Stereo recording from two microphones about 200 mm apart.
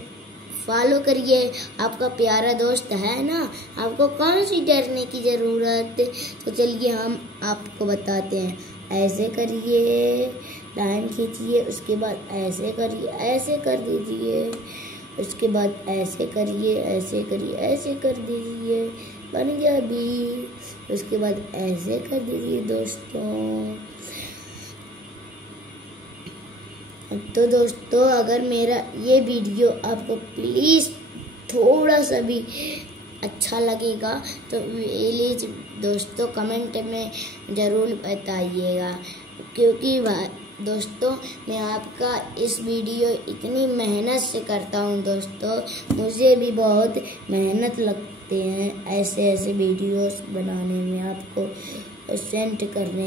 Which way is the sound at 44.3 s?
20° right (ahead or behind).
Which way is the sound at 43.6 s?
55° right (ahead or behind).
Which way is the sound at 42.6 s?
25° right (ahead or behind).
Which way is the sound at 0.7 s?
55° right (ahead or behind).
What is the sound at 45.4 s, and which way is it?
Speech, 55° right (ahead or behind).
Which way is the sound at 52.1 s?
45° right (ahead or behind).